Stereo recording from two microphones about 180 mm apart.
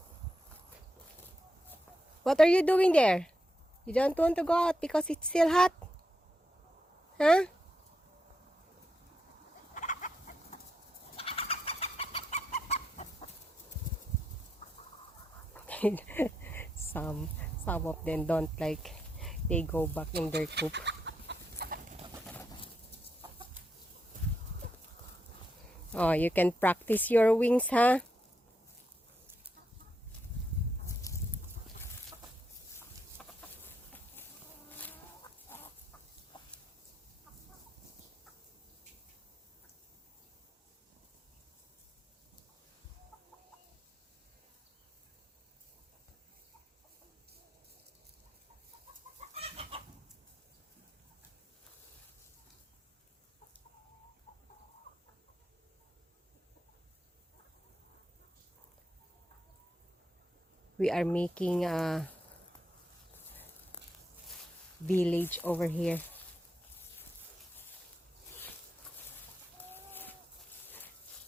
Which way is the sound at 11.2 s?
30° left (ahead or behind).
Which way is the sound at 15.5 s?
10° left (ahead or behind).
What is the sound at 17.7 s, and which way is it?
Speech, 10° left (ahead or behind).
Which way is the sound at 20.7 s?
75° right (ahead or behind).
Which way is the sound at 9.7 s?
45° left (ahead or behind).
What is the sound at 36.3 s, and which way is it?
Chicken, 25° left (ahead or behind).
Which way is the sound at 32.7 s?
5° left (ahead or behind).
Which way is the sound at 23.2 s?
20° right (ahead or behind).